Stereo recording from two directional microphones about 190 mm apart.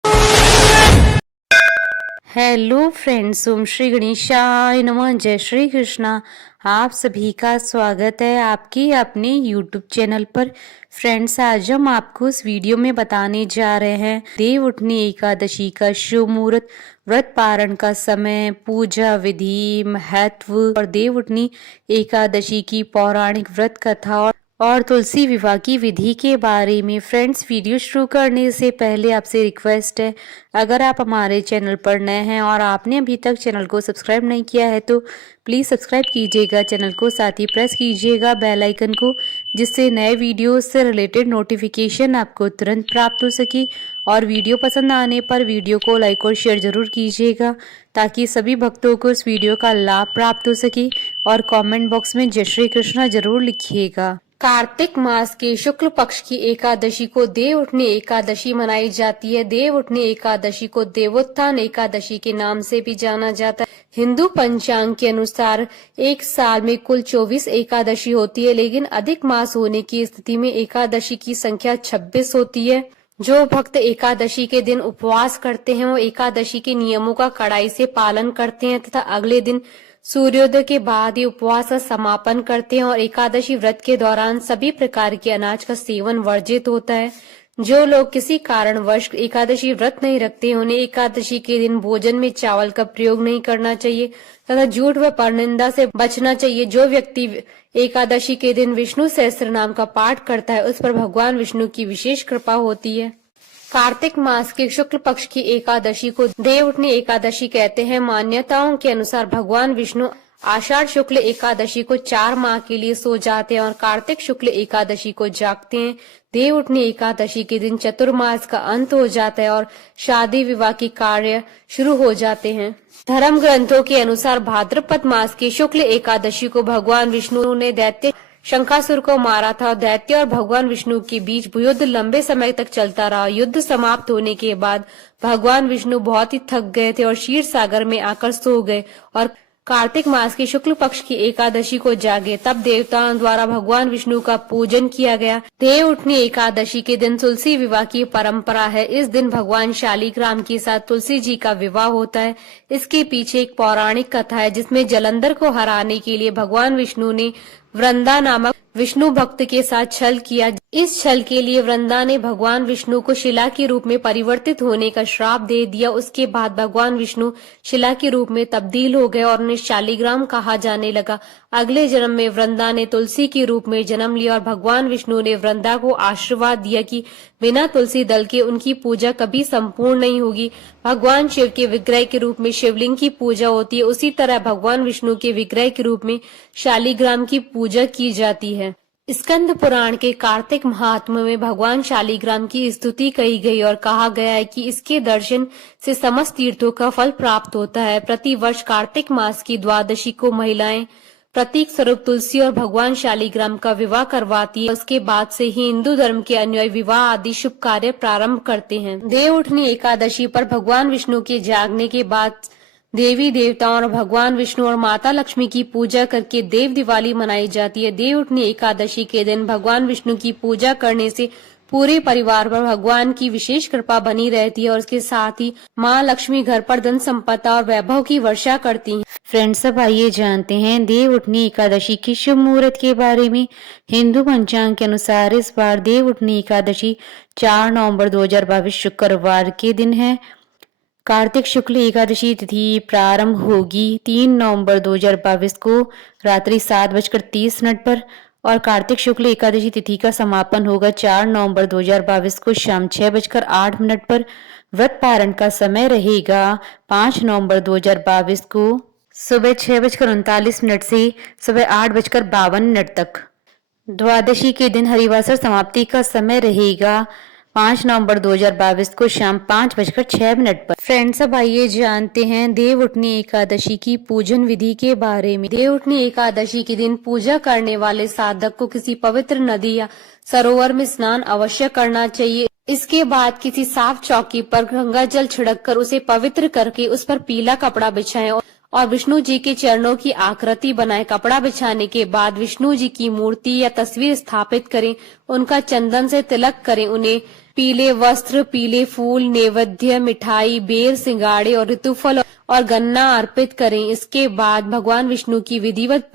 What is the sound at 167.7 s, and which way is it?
A woman's voice, 25° right (ahead or behind).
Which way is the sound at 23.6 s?
25° right (ahead or behind).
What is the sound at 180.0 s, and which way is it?
A woman's voice, 30° right (ahead or behind).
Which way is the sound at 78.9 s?
25° right (ahead or behind).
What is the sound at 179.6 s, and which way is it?
A woman's voice, 20° right (ahead or behind).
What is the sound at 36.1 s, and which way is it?
Speech, 30° right (ahead or behind).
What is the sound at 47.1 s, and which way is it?
A woman's voice, 30° right (ahead or behind).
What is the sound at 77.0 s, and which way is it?
Speech, 5° right (ahead or behind).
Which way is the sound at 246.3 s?
35° right (ahead or behind).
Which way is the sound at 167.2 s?
15° right (ahead or behind).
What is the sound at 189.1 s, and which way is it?
A woman's voice, 30° right (ahead or behind).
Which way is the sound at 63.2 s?
30° right (ahead or behind).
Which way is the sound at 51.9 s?
25° right (ahead or behind).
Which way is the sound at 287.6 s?
30° right (ahead or behind).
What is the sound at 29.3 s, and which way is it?
Speech, 25° right (ahead or behind).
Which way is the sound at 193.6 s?
5° right (ahead or behind).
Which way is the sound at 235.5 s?
35° right (ahead or behind).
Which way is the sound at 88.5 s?
30° right (ahead or behind).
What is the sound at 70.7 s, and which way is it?
A woman's voice, 30° right (ahead or behind).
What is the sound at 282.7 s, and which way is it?
Speech, 25° right (ahead or behind).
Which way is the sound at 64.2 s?
25° right (ahead or behind).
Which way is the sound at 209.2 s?
20° right (ahead or behind).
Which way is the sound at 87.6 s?
15° right (ahead or behind).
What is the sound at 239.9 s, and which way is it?
Speech, 35° right (ahead or behind).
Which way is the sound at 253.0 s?
40° right (ahead or behind).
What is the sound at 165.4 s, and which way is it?
A woman's voice, 30° right (ahead or behind).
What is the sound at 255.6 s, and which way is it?
Speech, 35° right (ahead or behind).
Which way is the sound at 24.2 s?
10° right (ahead or behind).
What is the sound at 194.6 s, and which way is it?
A woman's voice, 30° right (ahead or behind).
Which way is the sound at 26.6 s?
25° right (ahead or behind).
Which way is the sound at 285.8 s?
30° right (ahead or behind).